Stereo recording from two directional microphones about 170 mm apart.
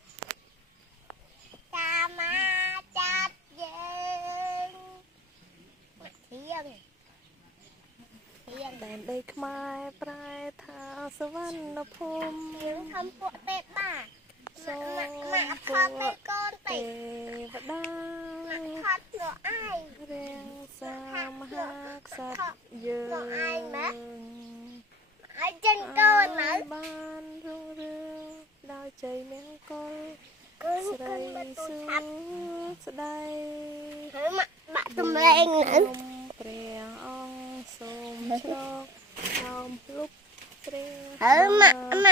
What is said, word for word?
cha ma cha dên thiên thiên đàn đây mai prai thao sân nó phum những thâm phụ tê bà mà mà thoát tê con tê và đau mà thoát ngựa ai riêng sam hát sạch ngựa ai mà ai trên con mà ban rung rương đau chảy nén con sợi sương sợi thử mà bạn tụm lên nữa thử mà mà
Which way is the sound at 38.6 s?
5° right (ahead or behind).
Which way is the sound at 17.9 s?
10° right (ahead or behind).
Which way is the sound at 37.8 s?
20° right (ahead or behind).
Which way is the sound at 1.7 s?
15° right (ahead or behind).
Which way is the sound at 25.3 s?
15° right (ahead or behind).